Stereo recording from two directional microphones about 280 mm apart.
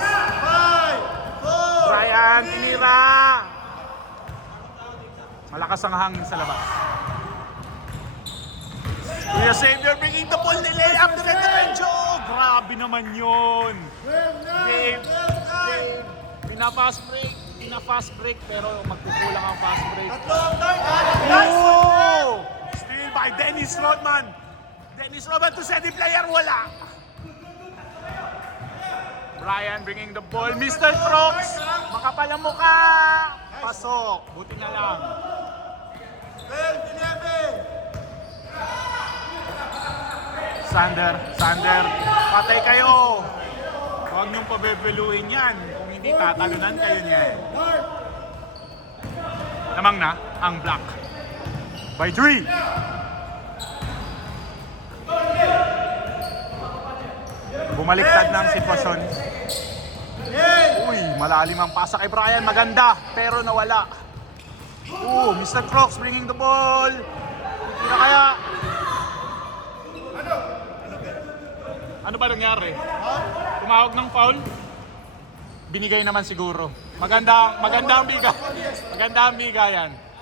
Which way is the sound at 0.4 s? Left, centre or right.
Centre.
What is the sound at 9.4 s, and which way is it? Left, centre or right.
Speech, centre.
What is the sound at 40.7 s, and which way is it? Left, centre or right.
Speech, centre.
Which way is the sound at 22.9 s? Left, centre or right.
Centre.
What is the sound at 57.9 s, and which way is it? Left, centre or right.
Speech, centre.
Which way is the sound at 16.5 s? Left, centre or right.
Centre.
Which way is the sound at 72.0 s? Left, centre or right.
Centre.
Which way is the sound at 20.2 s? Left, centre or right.
Centre.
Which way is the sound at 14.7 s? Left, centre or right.
Centre.